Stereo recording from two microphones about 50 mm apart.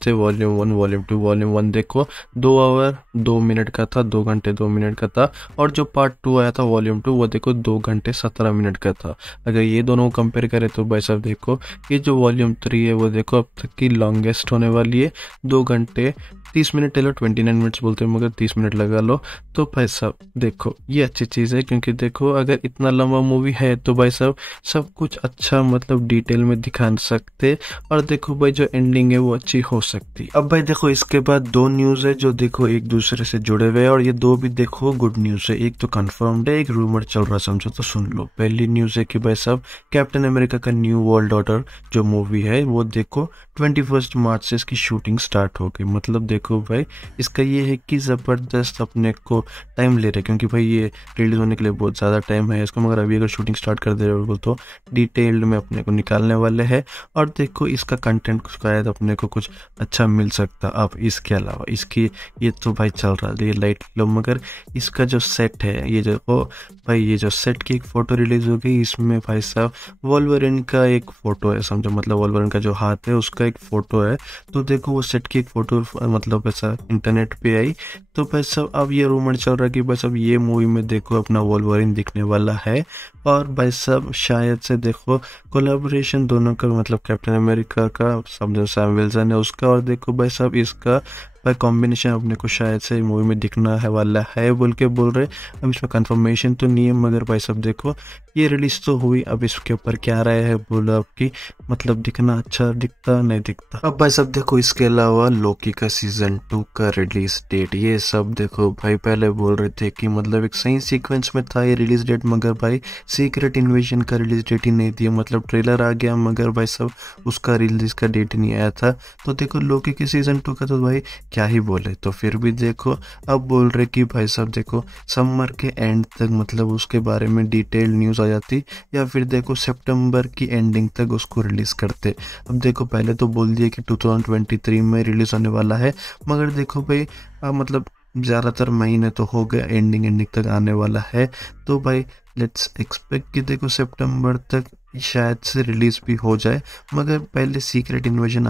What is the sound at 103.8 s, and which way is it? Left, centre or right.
Speech, right.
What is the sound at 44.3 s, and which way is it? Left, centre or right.
Speech, centre.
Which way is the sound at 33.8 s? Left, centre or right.
Centre.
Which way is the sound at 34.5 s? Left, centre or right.
Right.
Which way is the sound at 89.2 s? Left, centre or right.
Centre.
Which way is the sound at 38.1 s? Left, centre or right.
Right.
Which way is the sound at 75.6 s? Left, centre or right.
Right.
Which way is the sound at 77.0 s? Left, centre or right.
Right.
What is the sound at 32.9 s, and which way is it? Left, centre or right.
Speech, right.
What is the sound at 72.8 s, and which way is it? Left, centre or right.
Speech, centre.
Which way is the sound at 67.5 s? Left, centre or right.
Right.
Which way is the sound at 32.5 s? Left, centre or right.
Right.